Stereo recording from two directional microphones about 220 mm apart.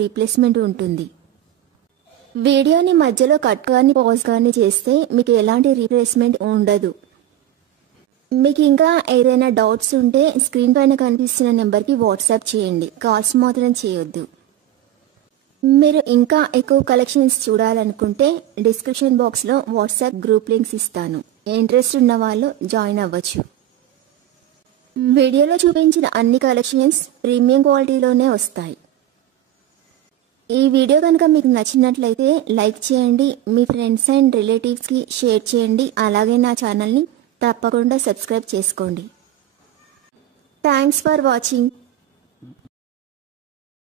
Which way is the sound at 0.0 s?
50° right (ahead or behind).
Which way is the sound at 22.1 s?
50° right (ahead or behind).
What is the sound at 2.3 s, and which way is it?
Speech, 50° right (ahead or behind).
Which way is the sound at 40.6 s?
50° right (ahead or behind).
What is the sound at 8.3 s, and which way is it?
Speech, 50° right (ahead or behind).